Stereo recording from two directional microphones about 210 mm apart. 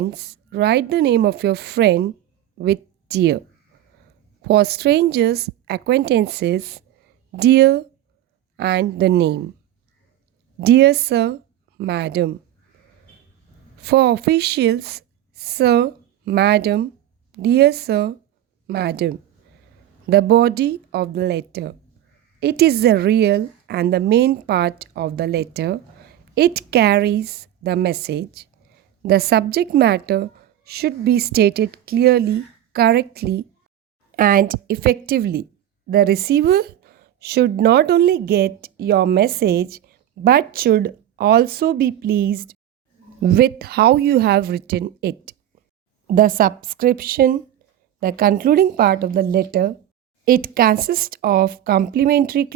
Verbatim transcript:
Write the name of your friend with dear. For strangers, acquaintances, dear and the name. Dear Sir, Madam. For officials, Sir, Madam, dear Sir, Madam. The body of the letter. It is the real and the main part of the letter. It carries the message. The subject matter should be stated clearly, correctly, and effectively. The receiver should not only get your message but should also be pleased with how you have written it. The subscription, the concluding part of the letter, it consists of complimentary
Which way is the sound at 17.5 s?
50° right (ahead or behind).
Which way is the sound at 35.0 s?
45° right (ahead or behind).